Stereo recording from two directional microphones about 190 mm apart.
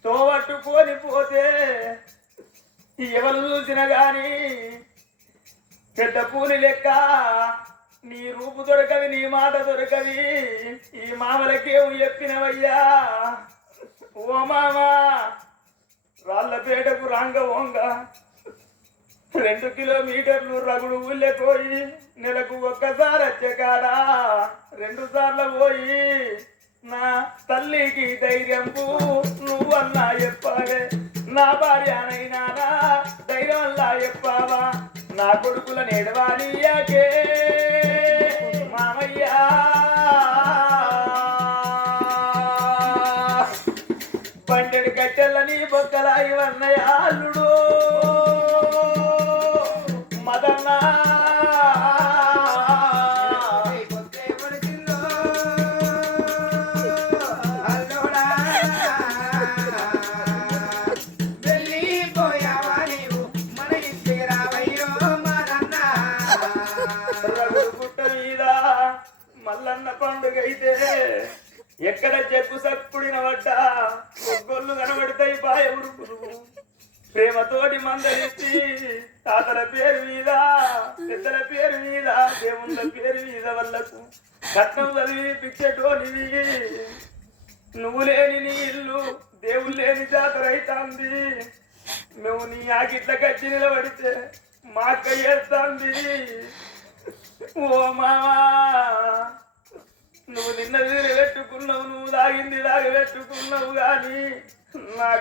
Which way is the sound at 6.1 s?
25° left (ahead or behind).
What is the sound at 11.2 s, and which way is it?
Speech, 25° left (ahead or behind).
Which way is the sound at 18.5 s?
35° left (ahead or behind).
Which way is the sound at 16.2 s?
30° left (ahead or behind).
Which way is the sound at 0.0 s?
25° left (ahead or behind).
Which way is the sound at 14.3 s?
25° left (ahead or behind).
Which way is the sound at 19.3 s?
30° left (ahead or behind).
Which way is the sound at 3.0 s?
25° left (ahead or behind).